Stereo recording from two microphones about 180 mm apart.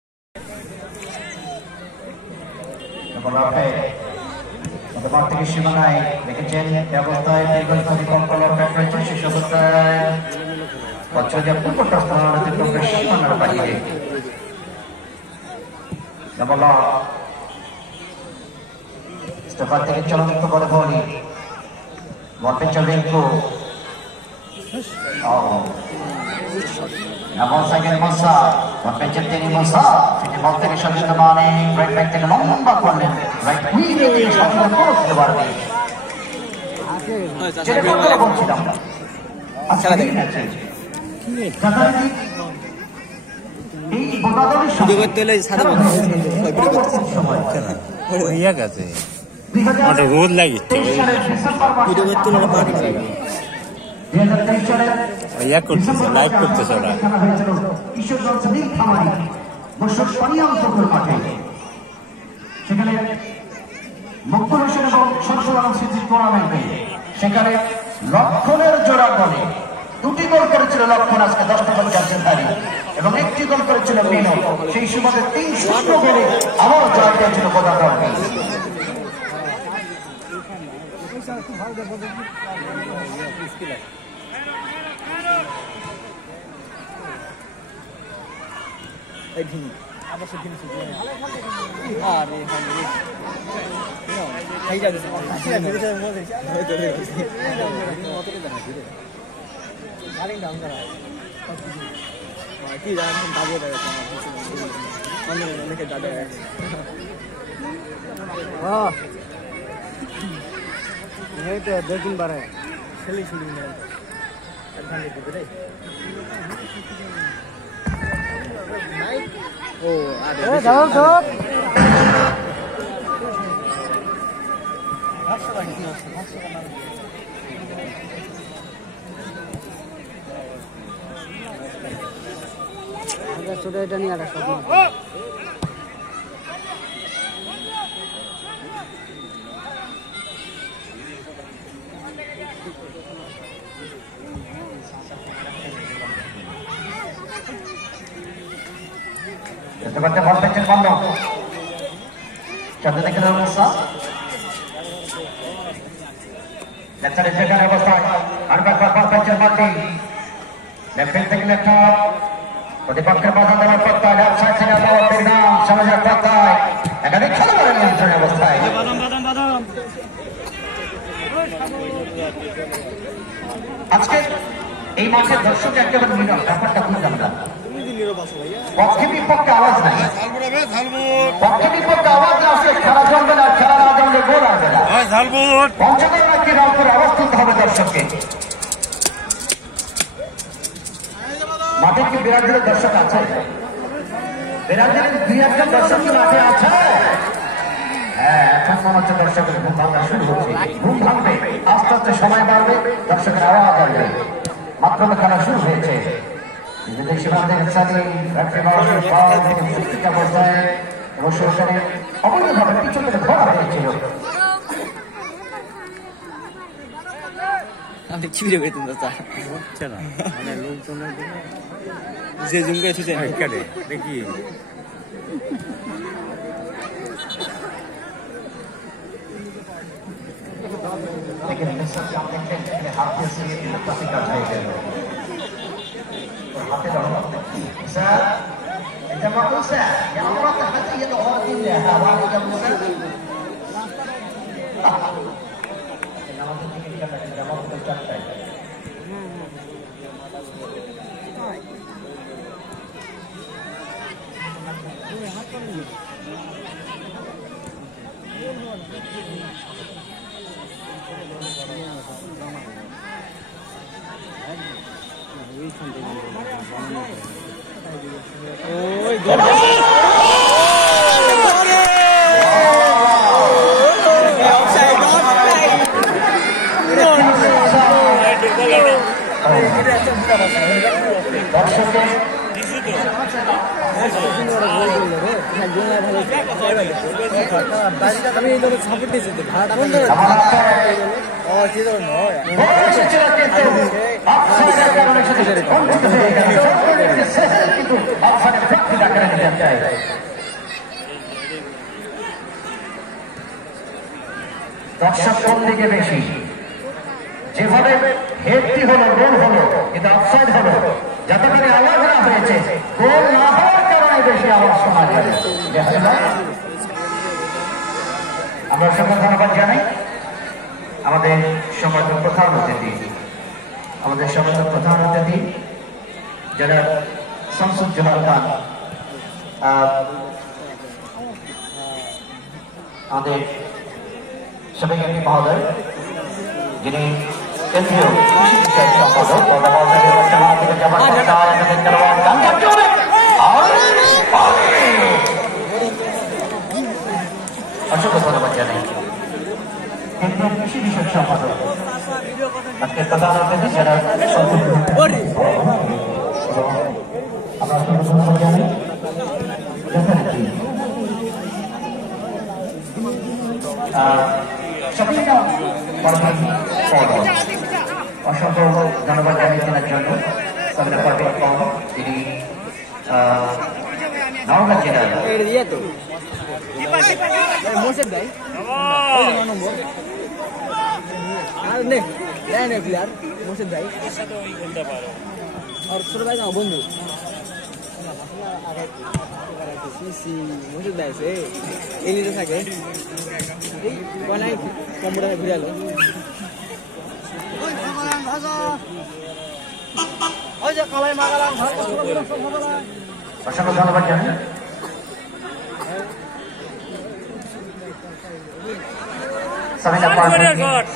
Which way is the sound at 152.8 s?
35° right (ahead or behind).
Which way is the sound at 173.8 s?
70° right (ahead or behind).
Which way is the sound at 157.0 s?
50° right (ahead or behind).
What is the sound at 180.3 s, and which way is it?
Speech, 65° right (ahead or behind).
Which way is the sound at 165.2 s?
75° right (ahead or behind).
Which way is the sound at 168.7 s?
15° left (ahead or behind).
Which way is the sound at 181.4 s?
25° right (ahead or behind).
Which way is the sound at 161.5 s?
60° right (ahead or behind).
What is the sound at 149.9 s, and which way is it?
A man's voice, 40° right (ahead or behind).